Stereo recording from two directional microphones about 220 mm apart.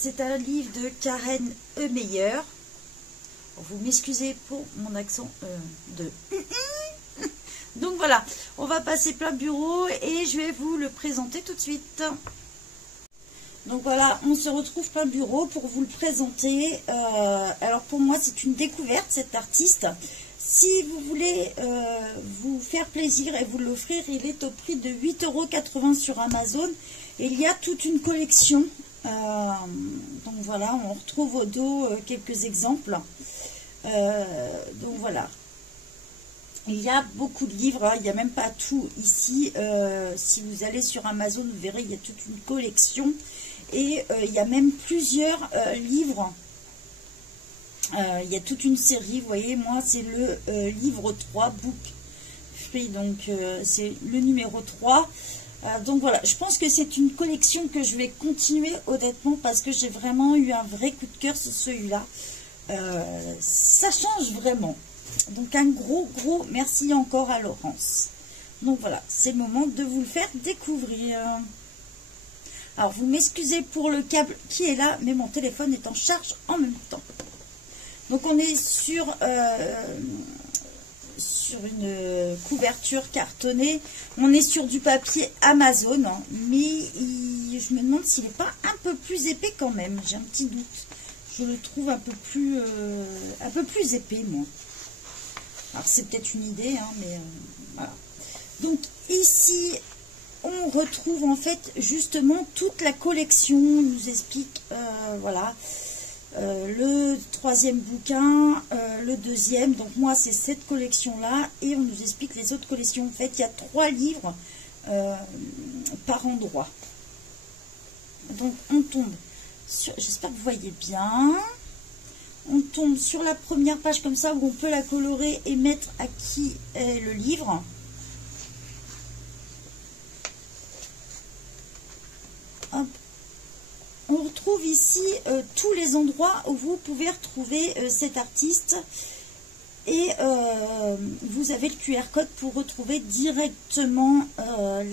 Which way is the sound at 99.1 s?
40° left (ahead or behind).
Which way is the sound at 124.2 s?
30° left (ahead or behind).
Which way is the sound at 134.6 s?
30° left (ahead or behind).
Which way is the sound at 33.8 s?
35° left (ahead or behind).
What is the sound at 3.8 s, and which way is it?
A woman's voice, centre (ahead or behind).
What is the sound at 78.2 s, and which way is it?
Speech, 35° left (ahead or behind).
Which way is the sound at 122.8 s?
30° left (ahead or behind).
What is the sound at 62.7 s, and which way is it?
Speech, 25° left (ahead or behind).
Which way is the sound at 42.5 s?
35° left (ahead or behind).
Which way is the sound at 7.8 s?
Centre (ahead or behind).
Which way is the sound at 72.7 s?
35° left (ahead or behind).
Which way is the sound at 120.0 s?
35° left (ahead or behind).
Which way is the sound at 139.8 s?
30° left (ahead or behind).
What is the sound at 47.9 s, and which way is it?
Speech, 30° left (ahead or behind).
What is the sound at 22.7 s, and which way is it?
Speech, 30° left (ahead or behind).